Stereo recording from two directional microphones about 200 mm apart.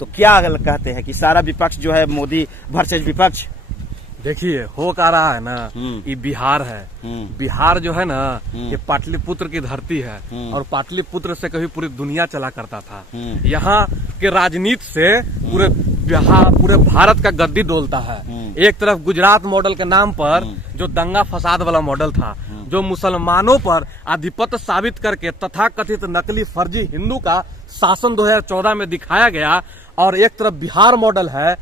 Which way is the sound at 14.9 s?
15° right (ahead or behind).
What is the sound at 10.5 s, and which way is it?
Speech, 20° right (ahead or behind).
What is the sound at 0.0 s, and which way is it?
Speech, 10° left (ahead or behind).